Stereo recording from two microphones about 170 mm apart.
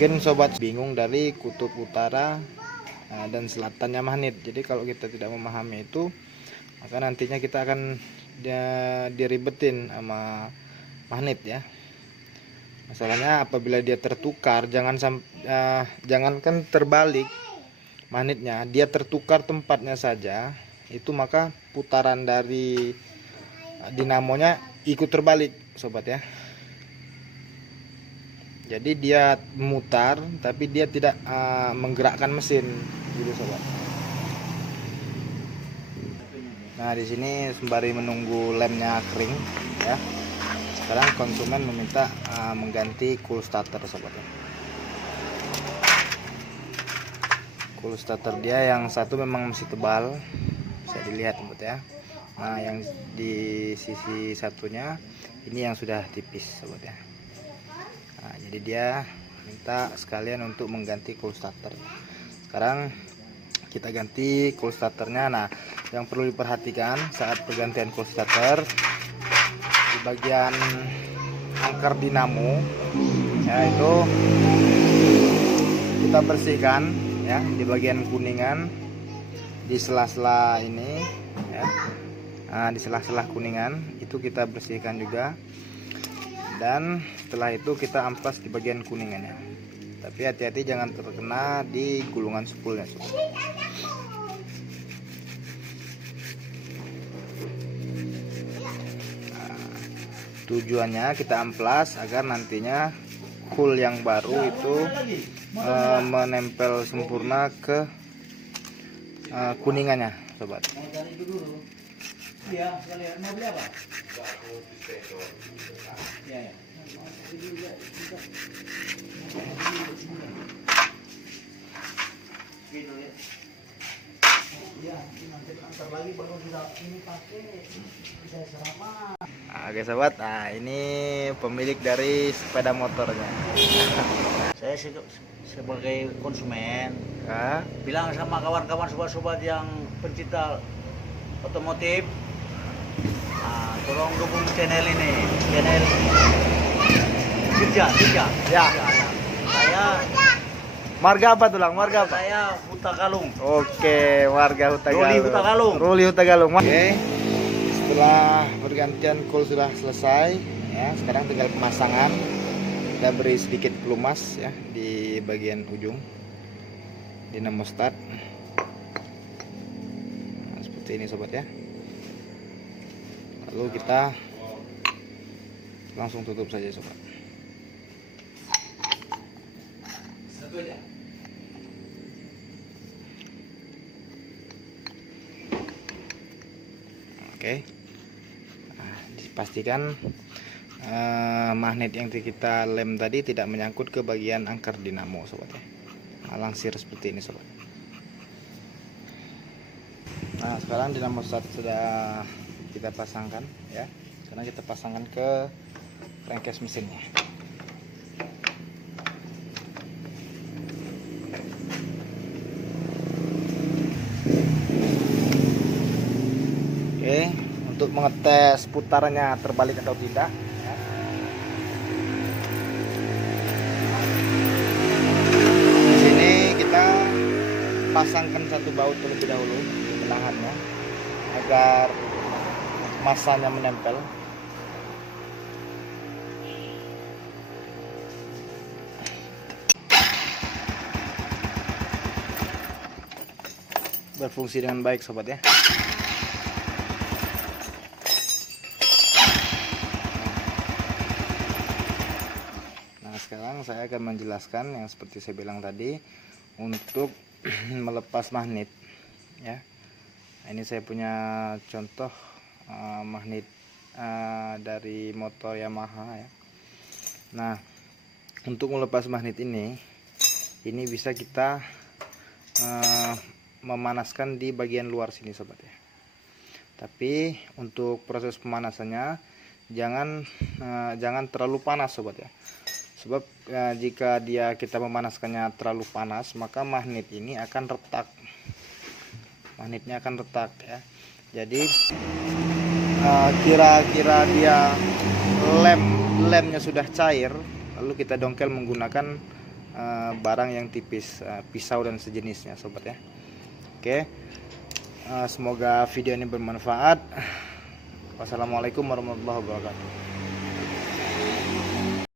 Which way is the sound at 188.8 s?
35° right (ahead or behind).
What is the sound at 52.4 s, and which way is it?
Music, 15° right (ahead or behind).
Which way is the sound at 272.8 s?
Centre (ahead or behind).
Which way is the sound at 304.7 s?
15° right (ahead or behind).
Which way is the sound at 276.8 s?
10° right (ahead or behind).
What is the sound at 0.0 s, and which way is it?
A man's voice, 35° right (ahead or behind).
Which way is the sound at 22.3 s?
35° right (ahead or behind).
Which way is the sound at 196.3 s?
40° right (ahead or behind).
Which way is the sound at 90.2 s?
15° right (ahead or behind).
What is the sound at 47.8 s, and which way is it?
Music, 25° right (ahead or behind).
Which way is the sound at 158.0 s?
40° right (ahead or behind).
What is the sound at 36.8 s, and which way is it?
Speech, 20° right (ahead or behind).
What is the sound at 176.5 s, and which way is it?
Speech, 40° right (ahead or behind).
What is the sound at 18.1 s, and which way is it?
A man's voice, 40° right (ahead or behind).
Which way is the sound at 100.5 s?
10° right (ahead or behind).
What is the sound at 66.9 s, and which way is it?
Speech, 15° right (ahead or behind).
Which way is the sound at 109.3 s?
10° right (ahead or behind).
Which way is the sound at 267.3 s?
10° right (ahead or behind).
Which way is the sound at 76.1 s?
15° right (ahead or behind).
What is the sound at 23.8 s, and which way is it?
Speech, 40° right (ahead or behind).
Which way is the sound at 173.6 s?
35° right (ahead or behind).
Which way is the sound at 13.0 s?
40° right (ahead or behind).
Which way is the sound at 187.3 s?
50° right (ahead or behind).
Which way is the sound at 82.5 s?
15° right (ahead or behind).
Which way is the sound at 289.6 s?
5° right (ahead or behind).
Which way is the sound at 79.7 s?
20° right (ahead or behind).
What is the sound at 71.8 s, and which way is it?
Speech, 15° right (ahead or behind).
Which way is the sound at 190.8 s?
40° right (ahead or behind).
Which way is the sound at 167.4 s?
40° right (ahead or behind).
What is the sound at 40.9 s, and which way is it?
Speech, 25° right (ahead or behind).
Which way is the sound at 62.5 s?
20° right (ahead or behind).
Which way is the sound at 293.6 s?
20° right (ahead or behind).